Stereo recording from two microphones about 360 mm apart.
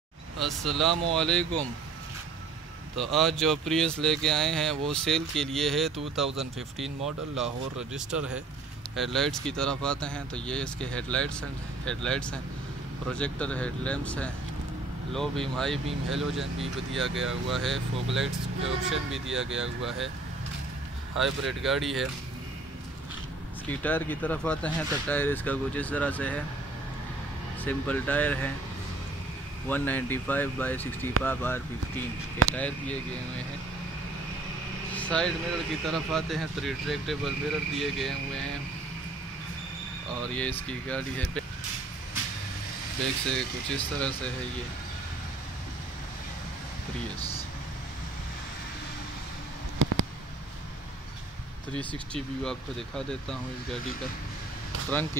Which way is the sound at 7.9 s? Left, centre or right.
Centre.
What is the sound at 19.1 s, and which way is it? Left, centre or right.
Speech, centre.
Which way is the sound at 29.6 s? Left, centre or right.
Centre.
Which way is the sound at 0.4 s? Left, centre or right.
Centre.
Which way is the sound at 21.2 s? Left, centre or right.
Centre.